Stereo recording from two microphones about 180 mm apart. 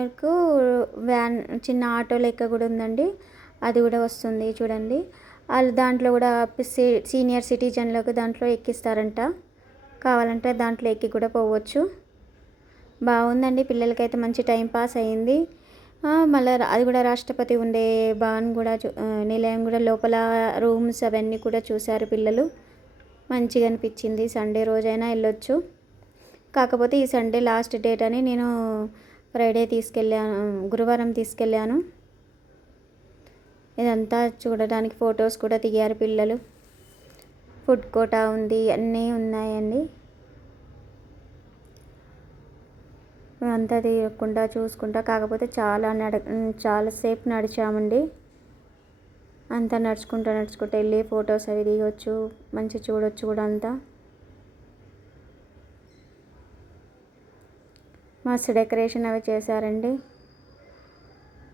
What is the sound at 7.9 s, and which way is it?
A woman's voice, 5° left (ahead or behind).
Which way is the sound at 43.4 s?
10° right (ahead or behind).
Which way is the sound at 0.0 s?
15° right (ahead or behind).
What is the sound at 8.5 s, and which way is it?
A woman's voice, 20° right (ahead or behind).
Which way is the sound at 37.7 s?
20° right (ahead or behind).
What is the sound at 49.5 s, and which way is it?
A woman's voice, 5° right (ahead or behind).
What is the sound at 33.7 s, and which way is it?
A woman's voice, 20° right (ahead or behind).